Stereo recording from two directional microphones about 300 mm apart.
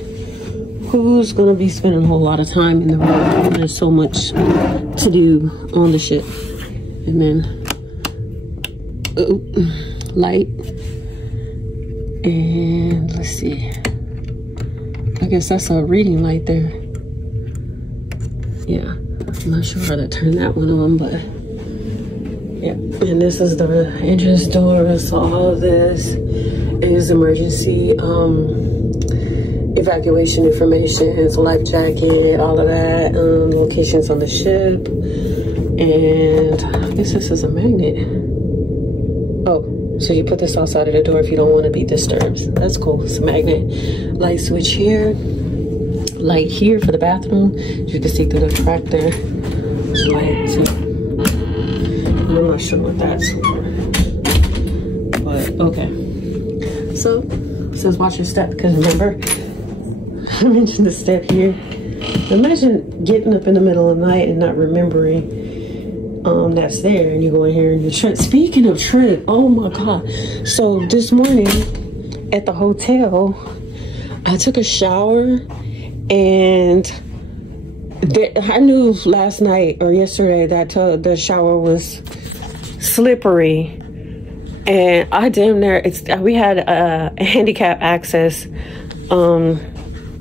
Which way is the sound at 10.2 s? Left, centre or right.
Centre.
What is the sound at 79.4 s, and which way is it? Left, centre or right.
Speech, right.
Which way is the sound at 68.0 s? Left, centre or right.
Right.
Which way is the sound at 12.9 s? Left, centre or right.
Centre.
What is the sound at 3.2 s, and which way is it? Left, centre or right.
Speech, centre.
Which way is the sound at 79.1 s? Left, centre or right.
Right.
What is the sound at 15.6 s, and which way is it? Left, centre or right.
A woman's voice, centre.